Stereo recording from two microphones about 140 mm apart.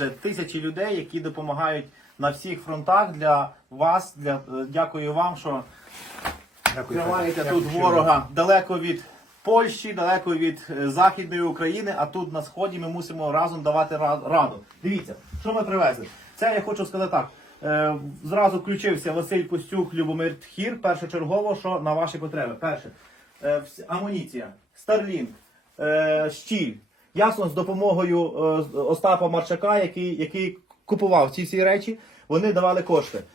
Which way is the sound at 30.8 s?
40° right (ahead or behind).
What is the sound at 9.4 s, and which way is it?
Speech, 15° right (ahead or behind).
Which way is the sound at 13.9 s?
25° right (ahead or behind).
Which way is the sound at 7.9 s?
20° right (ahead or behind).